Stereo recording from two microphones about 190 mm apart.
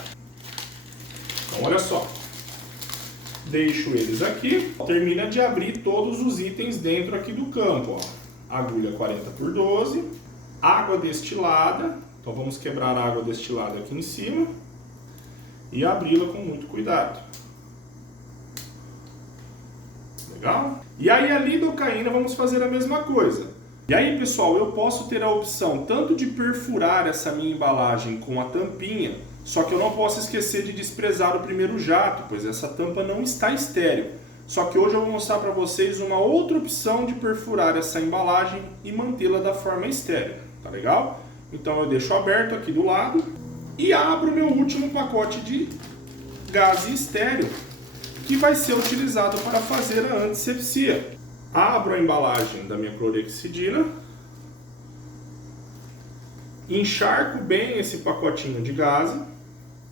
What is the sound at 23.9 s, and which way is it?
Speech, 60° right (ahead or behind).